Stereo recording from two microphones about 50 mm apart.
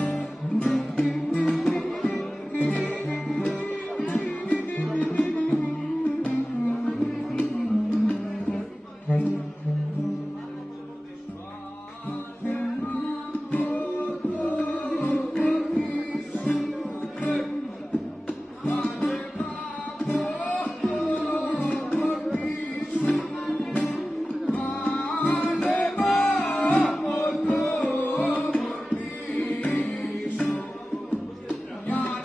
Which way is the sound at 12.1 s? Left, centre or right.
Left.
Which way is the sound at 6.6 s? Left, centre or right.
Left.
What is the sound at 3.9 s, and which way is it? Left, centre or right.
Music, left.